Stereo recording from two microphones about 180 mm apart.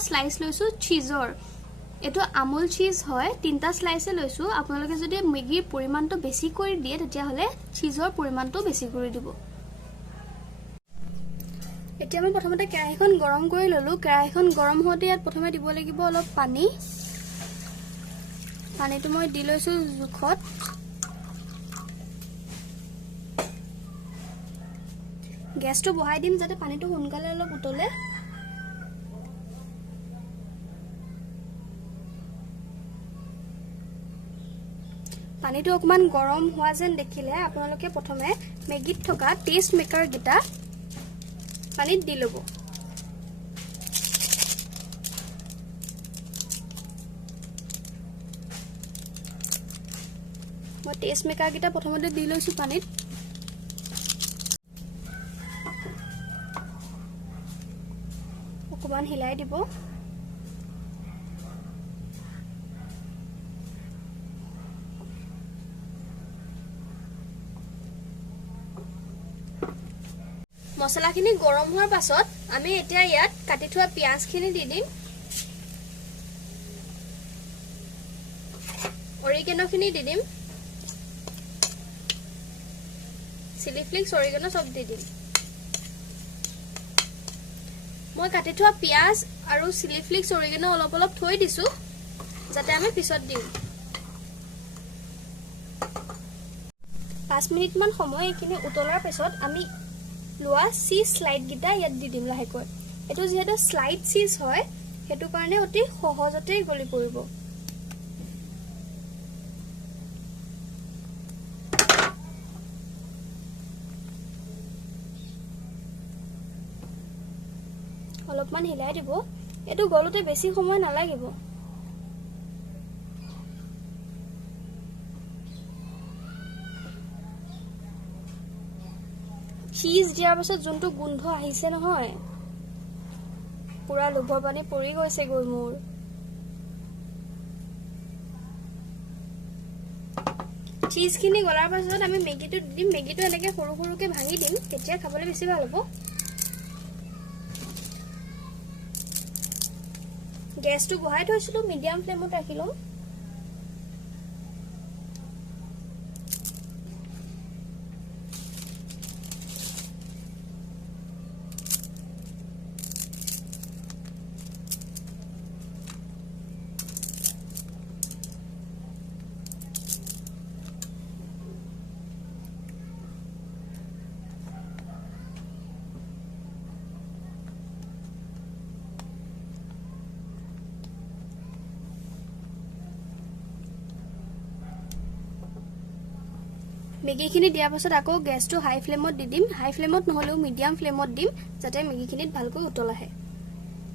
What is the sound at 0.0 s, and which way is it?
A woman's voice, centre (ahead or behind).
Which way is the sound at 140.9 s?
45° right (ahead or behind).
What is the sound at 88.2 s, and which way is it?
A woman's voice, 65° left (ahead or behind).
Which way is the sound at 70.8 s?
60° left (ahead or behind).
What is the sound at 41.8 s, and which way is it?
A woman's voice, 45° right (ahead or behind).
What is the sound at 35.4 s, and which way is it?
A woman's voice, 55° right (ahead or behind).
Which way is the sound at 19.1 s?
60° right (ahead or behind).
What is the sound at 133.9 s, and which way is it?
Speech, 30° right (ahead or behind).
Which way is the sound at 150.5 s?
45° right (ahead or behind).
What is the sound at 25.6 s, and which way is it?
A woman's voice, 55° right (ahead or behind).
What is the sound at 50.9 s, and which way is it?
Speech, 40° right (ahead or behind).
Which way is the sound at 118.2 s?
30° right (ahead or behind).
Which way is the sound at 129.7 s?
35° right (ahead or behind).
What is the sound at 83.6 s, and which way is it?
A woman's voice, 55° left (ahead or behind).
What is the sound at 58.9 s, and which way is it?
Speech, 40° right (ahead or behind).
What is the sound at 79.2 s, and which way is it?
A woman's voice, 55° left (ahead or behind).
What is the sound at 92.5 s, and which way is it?
A woman's voice, 60° left (ahead or behind).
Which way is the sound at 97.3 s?
35° right (ahead or behind).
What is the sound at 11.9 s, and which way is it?
A woman's voice, 50° right (ahead or behind).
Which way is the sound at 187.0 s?
45° right (ahead or behind).